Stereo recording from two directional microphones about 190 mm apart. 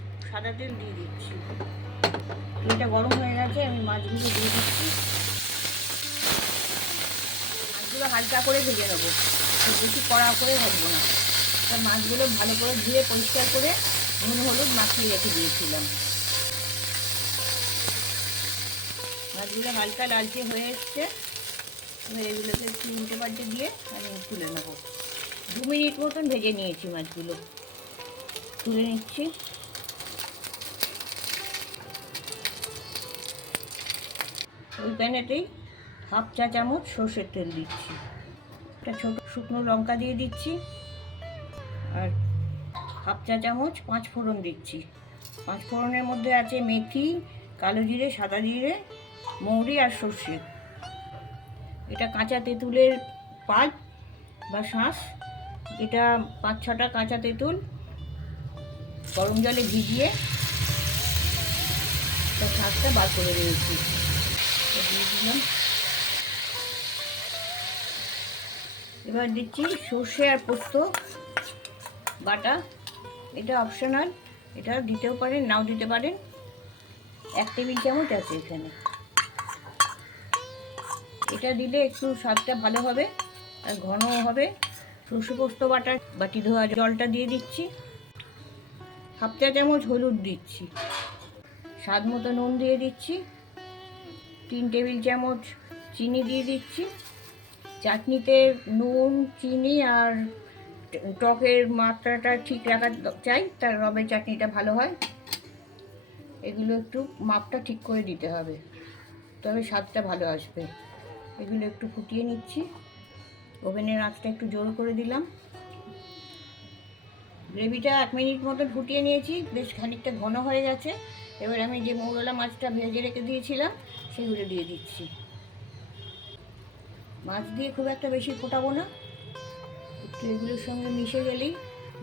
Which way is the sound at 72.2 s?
50° left (ahead or behind).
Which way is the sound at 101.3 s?
50° left (ahead or behind).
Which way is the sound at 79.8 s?
Centre (ahead or behind).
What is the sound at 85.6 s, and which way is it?
Speech, 55° left (ahead or behind).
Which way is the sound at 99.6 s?
50° left (ahead or behind).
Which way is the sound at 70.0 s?
55° left (ahead or behind).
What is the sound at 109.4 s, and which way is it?
A woman's voice, 50° left (ahead or behind).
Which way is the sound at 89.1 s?
55° left (ahead or behind).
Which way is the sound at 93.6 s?
Centre (ahead or behind).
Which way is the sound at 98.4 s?
40° left (ahead or behind).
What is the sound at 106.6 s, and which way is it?
A woman's voice, 45° left (ahead or behind).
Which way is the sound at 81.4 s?
45° left (ahead or behind).